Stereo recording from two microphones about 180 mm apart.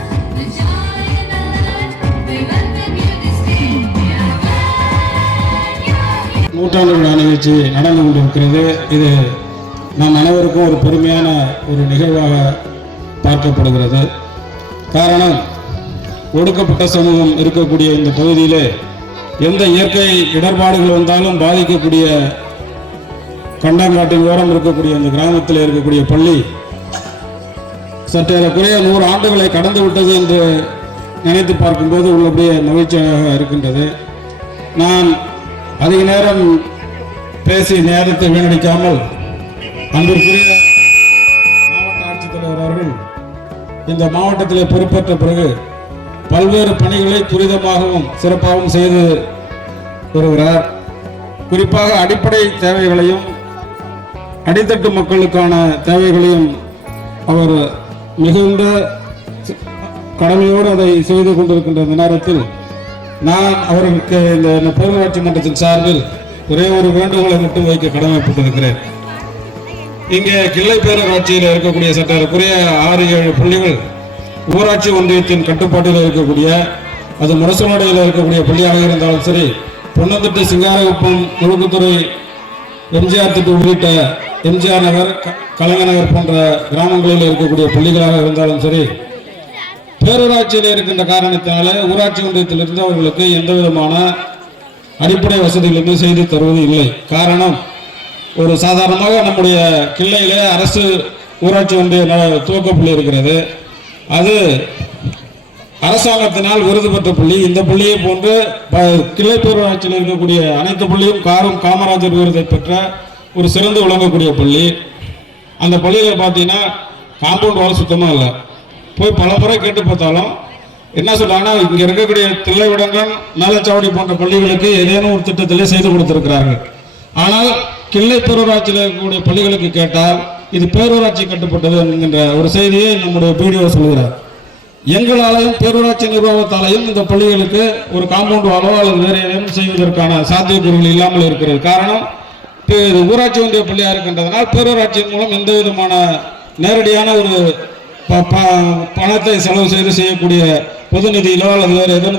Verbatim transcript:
நூற்றாண்டு விழா நிகழ்ச்சி நடந்து கொண்டிருக்கிறது. இது நம் அனைவருக்கும் ஒரு பெருமையான ஒரு நிகழ்வாக பார்க்கப்படுகிறது. காரணம், ஒடுக்கப்பட்ட சமூகம் இருக்கக்கூடிய இந்த பகுதியிலே எந்த இயற்கை இடர்பாடுகள் வந்தாலும் பாதிக்கக்கூடிய கண்டங்காட்டின் ஓரம் இருக்கக்கூடிய இந்த கிராமத்தில் இருக்கக்கூடிய பள்ளி சற்றேறக்குறைய நூறு ஆண்டுகளை கடந்து விட்டது என்று நினைத்து பார்க்கும்போது உள்ளபடியே மகிழ்ச்சியாக இருக்கின்றது. நான் அதிக நேரம் பேசி நேரத்தை வீணடிக்காமல் அன்பிற்குரிய மாவட்ட ஆட்சித்தலைவர் அவர்கள் இந்த மாவட்டத்தில் பொறுப்பேற்ற பிறகு பல்வேறு பணிகளை துரிதமாகவும் சிறப்பாகவும் செய்து வருகிறார். குறிப்பாக அடிப்படை தேவைகளையும் அடித்தட்டு மக்களுக்கான தேவைகளையும் அவர் மிகுந்த கடமையோடு அதை செய்து கொண்டிருக்கின்ற இந்த நேரத்தில் நான் அவர்களுக்கு இந்த பேரூராட்சி மன்றத்தின் சார்பில் ஒரே ஒரு வேண்டுகோளை மட்டும் வைக்க கடமைப்பட்டிருக்கிறேன். இங்கே கிள்ளை பேரூராட்சியில் இருக்கக்கூடிய சற்றேறக்குறைய ஆறு ஏழு பள்ளிகள் ஊராட்சி ஒன்றியத்தின் கட்டுப்பாட்டில் இருக்கக்கூடிய, அது முரசனடையில் இருக்கக்கூடிய பள்ளியாக இருந்தாலும் சரி, பொன்னந்திட்டு சிங்காரகுப்பம் முழுக்குத்துறை எம்ஜிஆர் திட்டு உள்ளிட்ட எம்ஜிஆர் நகர் கலைஞர் போன்ற கிராமங்களில் இருக்கக்கூடிய பள்ளிகளாக இருந்தாலும் சரி, பேரூராட்சியில் இருக்கின்ற காரணத்தினால ஊராட்சி ஒன்றியத்திலிருந்து அவர்களுக்கு எந்த விதமான அடிப்படை வசதிகளுமே செய்து தருவது இல்லை. காரணம், ஒரு சாதாரணமாக நம்முடைய கிள்ளையிலே அரசு ஊராட்சி ஒன்றிய துவக்கப்பள்ளி இருக்கிறது. அது அரசாங்கத்தினால் விருது பெற்ற பள்ளி. இந்த பள்ளியை போன்று கிள்ளை பேரூராட்சியில் இருக்கக்கூடிய அனைத்து பள்ளியும் காரும் காமராஜர் விருதை பெற்ற ஒரு சிறந்து விளங்கக்கூடிய பள்ளி. அந்த பள்ளியில் பார்த்தீங்கன்னா காம்பவுண்ட் வால் சுத்தமாக இல்லை. போய் பல முறை கேட்டு பார்த்தாலும் என்ன சொல்றாங்கன்னா, இங்கே இருக்கக்கூடிய தில்லைவிடங்கன் மேலச்சாவடி போன்ற பள்ளிகளுக்கு ஏதேனும் ஒரு திட்டத்திலே செய்து கொடுத்திருக்கிறார்கள். ஆனால் கிள்ளை பேரூராட்சியில் இருக்கக்கூடிய பள்ளிகளுக்கு கேட்டால் இது பேரூராட்சி கட்டுப்பட்டது என்கின்ற ஒரு செய்தியை நம்முடைய பிடிஓ சொல்கிறார். எங்களாலையும் பேரூராட்சி நிர்வாகத்தாலையும் இந்த பள்ளிகளுக்கு ஒரு காம்பவுண்ட் வாலோ அல்லது வேறு ஏதேனும் செய்வதற்கான சாத்தியக்கூறுகள் இல்லாமல் இருக்கிறது. காரணம், ஊராட்சி ஒன்றிய பள்ளியாக இருக்கின்றதனால் பேரூராட்சியின் மூலம் எந்த விதமான நேரடியான ஒரு பணத்தை செலவு செய்து செய்யக்கூடிய பொது நிதியிலோ அல்லது வேறு எதனும்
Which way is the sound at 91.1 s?
40° left (ahead or behind).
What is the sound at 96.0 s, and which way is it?
A man's voice, 40° left (ahead or behind).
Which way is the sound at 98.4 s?
40° left (ahead or behind).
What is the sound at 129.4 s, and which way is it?
A man's voice, 50° left (ahead or behind).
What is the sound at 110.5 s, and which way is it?
A man's voice, 35° left (ahead or behind).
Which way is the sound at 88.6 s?
40° left (ahead or behind).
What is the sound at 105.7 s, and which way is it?
A man's voice, 40° left (ahead or behind).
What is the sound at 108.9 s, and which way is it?
A man's voice, 45° left (ahead or behind).